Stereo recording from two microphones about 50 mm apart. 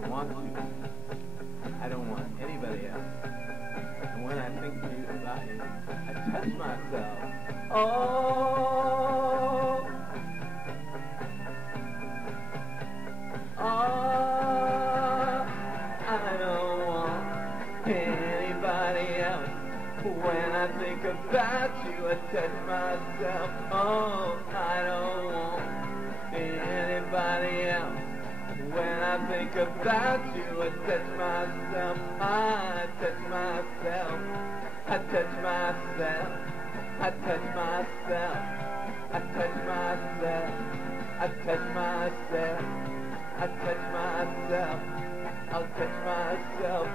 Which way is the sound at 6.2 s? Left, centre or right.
Left.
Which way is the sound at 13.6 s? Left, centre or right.
Left.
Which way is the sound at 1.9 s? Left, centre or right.
Left.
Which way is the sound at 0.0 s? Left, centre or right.
Left.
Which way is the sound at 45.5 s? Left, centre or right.
Left.